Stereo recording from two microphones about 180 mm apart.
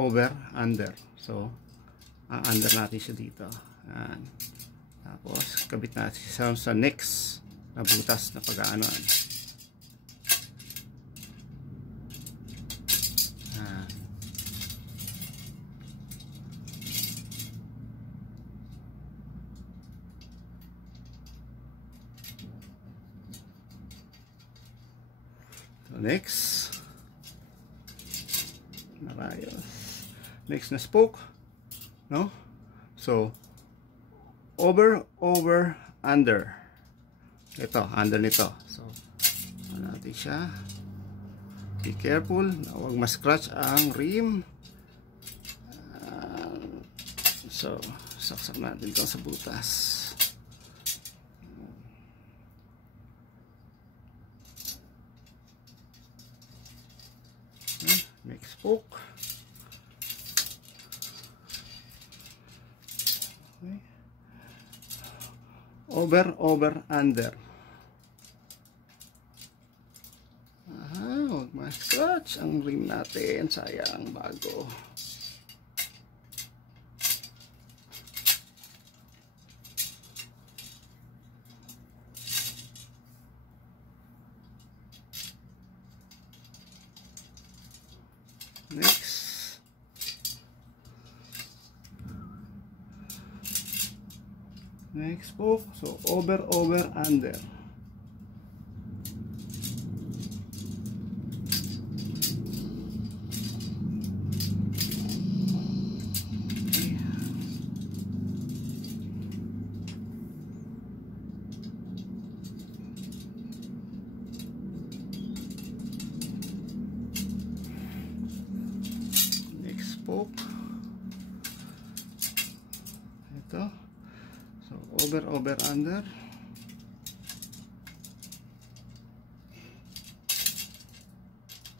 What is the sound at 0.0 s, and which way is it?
Speech, 65° left (ahead or behind).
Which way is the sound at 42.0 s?
70° left (ahead or behind).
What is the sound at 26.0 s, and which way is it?
Speech, 70° left (ahead or behind).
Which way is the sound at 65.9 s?
60° left (ahead or behind).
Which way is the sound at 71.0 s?
60° left (ahead or behind).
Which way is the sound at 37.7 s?
70° left (ahead or behind).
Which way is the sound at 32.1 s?
65° left (ahead or behind).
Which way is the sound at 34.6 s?
60° left (ahead or behind).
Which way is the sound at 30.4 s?
60° left (ahead or behind).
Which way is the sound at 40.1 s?
70° left (ahead or behind).